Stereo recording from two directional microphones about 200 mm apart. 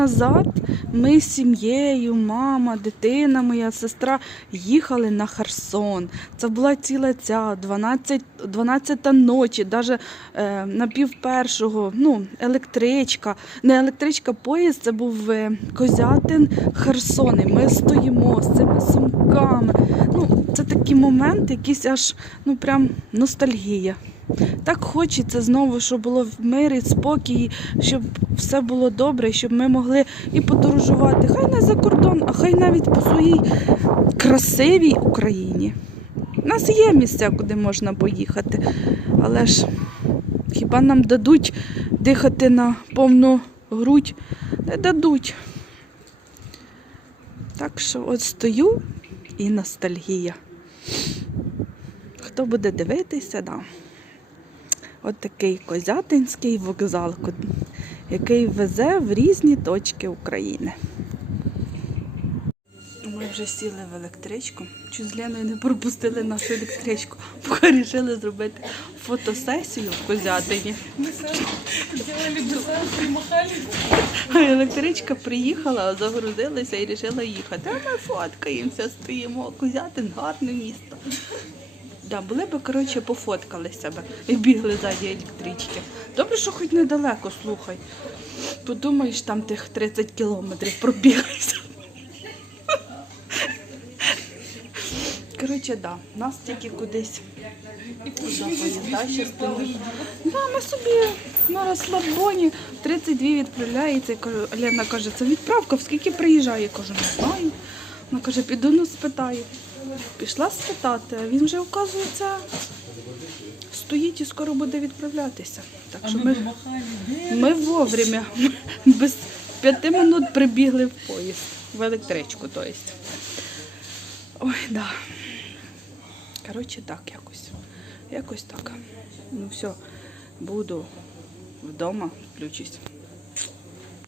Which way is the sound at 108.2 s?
Centre (ahead or behind).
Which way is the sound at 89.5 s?
Centre (ahead or behind).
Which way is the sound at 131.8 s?
Centre (ahead or behind).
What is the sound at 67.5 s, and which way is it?
Speech, centre (ahead or behind).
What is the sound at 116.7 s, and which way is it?
Speech, 55° left (ahead or behind).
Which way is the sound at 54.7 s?
10° right (ahead or behind).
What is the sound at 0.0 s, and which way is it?
Speech, centre (ahead or behind).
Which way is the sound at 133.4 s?
5° left (ahead or behind).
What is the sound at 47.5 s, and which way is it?
A woman's voice, centre (ahead or behind).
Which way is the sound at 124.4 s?
Centre (ahead or behind).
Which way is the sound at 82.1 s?
5° right (ahead or behind).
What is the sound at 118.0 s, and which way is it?
Speech, centre (ahead or behind).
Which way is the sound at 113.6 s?
Centre (ahead or behind).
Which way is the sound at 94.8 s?
Centre (ahead or behind).